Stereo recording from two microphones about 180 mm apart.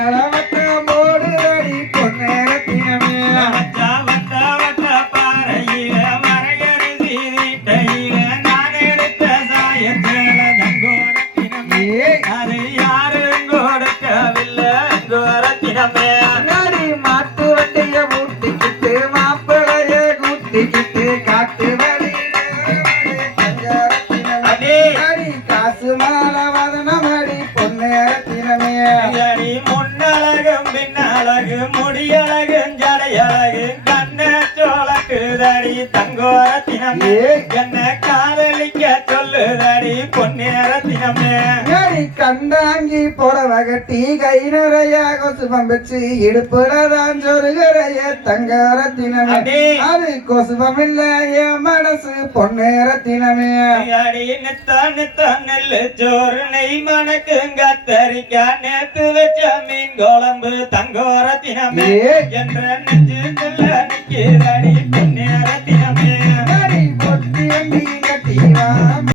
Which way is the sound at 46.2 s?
90° right.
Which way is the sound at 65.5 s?
80° right.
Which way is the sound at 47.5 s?
90° right.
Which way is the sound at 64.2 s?
75° right (ahead or behind).